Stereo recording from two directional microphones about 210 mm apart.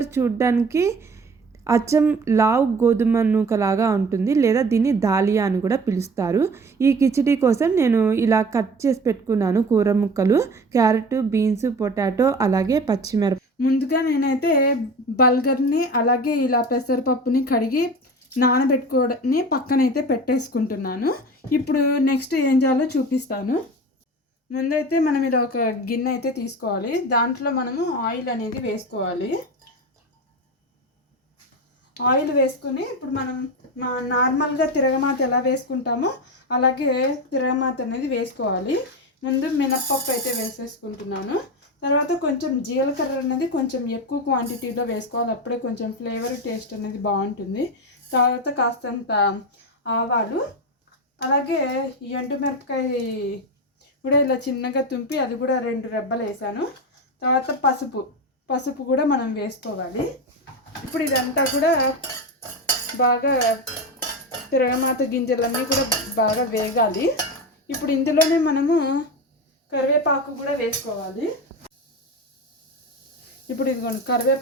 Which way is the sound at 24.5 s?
90° left.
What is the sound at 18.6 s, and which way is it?
A woman's voice, 45° left (ahead or behind).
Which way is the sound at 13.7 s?
50° left (ahead or behind).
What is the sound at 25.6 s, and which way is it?
A woman's voice, 45° left (ahead or behind).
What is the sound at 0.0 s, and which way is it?
Speech, 10° right (ahead or behind).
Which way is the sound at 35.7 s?
50° left (ahead or behind).